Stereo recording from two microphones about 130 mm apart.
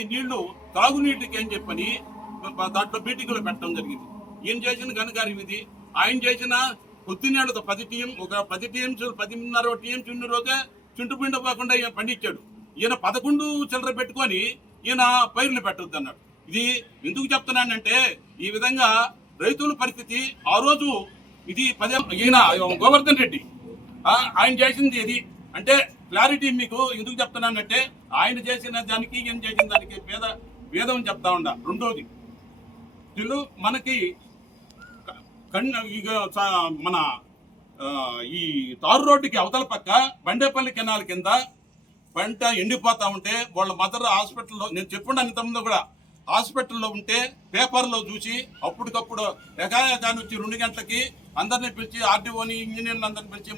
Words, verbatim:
నీళ్లు తాగునీటికి అని చెప్పని దాంట్లో మీటింగ్లో పెట్టడం జరిగింది. ఈయన చేసిన ఘనకార్యం ఇది. ఆయన చేసిన పొద్దున్నేళ్ళతో పది టీఎం ఒక పది టీఎంసీ పదిన్నర టీఎంసీ ఉన్న రోజే చుంటుపిండ పోకుండా ఈయన పండించాడు. ఈయన పదకొండు చిల్లర పెట్టుకొని ఈయన పైర్లు పెట్టొద్దు అన్నాడు. ఇది ఎందుకు చెప్తున్నానంటే ఈ విధంగా రైతుల పరిస్థితి ఆ రోజు ఇది పదే ఈయన గోవర్ధన్ రెడ్డి ఆయన చేసింది ఇది అంటే క్లారిటీ మీకు ఎందుకు చెప్తున్నానంటే ఆయన చేసిన దానికి ఈయన చేసిన దానికి భేద భేదం చెప్తా ఉండ. రెండోది వీళ్ళు మనకి కన్ను ఇక మన ఈ తారు రోడ్డుకి అవతల పక్క బండేపల్లి కెనాల్ కింద పంట ఎండిపోతా ఉంటే వాళ్ళ మదర్ హాస్పిటల్లో నేను చెప్పుండాను ఇంతకుముందు కూడా హాస్పిటల్లో ఉంటే పేపర్లో చూసి అప్పటికప్పుడు ఎకాయకాని వచ్చి రెండు గంటలకి అందరినీ పిలిచి ఆర్డీఓని ఇంజనీర్లు అందరిని పిలిచి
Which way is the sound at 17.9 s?
5° left (ahead or behind).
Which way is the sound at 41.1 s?
5° right (ahead or behind).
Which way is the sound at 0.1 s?
10° left (ahead or behind).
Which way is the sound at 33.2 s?
15° left (ahead or behind).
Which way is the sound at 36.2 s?
20° left (ahead or behind).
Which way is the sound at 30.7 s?
15° left (ahead or behind).